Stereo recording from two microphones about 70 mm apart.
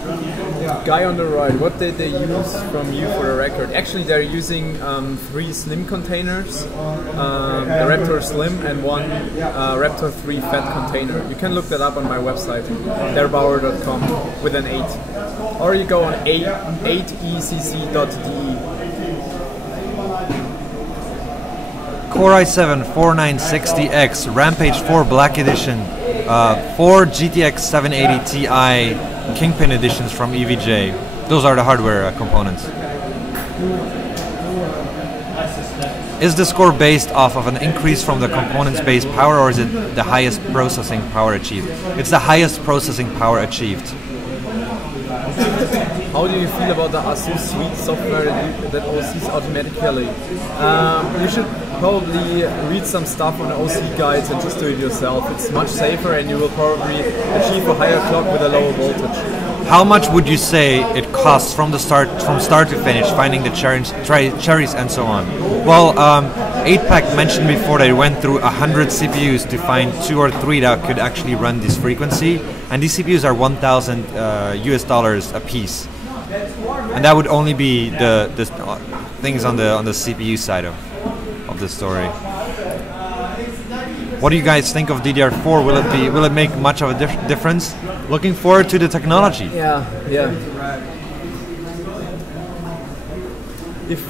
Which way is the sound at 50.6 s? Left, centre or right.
Left.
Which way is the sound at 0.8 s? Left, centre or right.
Left.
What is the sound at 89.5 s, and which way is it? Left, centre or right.
A man's voice, left.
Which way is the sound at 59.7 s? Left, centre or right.
Centre.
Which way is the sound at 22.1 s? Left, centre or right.
Centre.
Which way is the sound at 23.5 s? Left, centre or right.
Centre.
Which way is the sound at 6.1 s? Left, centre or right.
Left.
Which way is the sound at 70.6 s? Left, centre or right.
Centre.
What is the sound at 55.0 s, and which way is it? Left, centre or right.
A man's voice, left.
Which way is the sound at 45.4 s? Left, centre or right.
Left.